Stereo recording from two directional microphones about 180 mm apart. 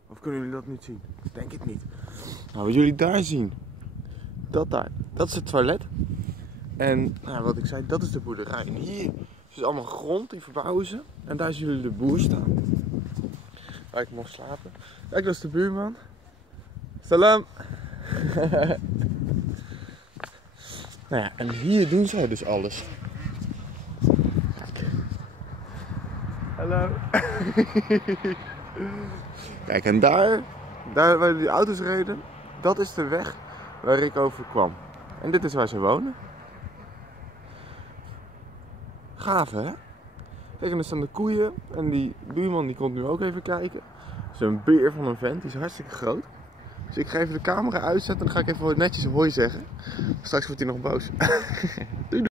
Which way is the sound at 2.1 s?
20° right (ahead or behind).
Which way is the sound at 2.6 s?
40° right (ahead or behind).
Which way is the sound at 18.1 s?
30° right (ahead or behind).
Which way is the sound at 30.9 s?
20° right (ahead or behind).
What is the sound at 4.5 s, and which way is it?
Speech, 25° right (ahead or behind).